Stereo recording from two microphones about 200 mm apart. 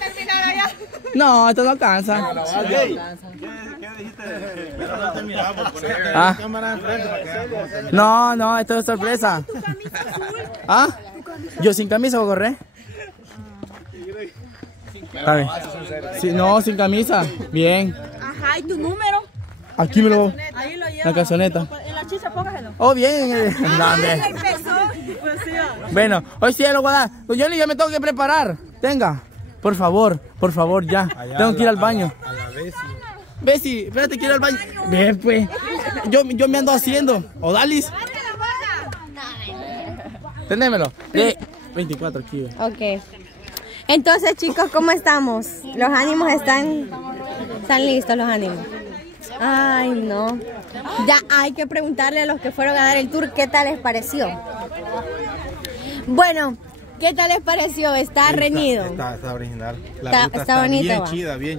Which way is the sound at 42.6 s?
20° left (ahead or behind).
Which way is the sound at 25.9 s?
10° left (ahead or behind).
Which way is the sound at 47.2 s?
25° left (ahead or behind).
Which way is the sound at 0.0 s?
50° left (ahead or behind).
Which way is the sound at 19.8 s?
30° left (ahead or behind).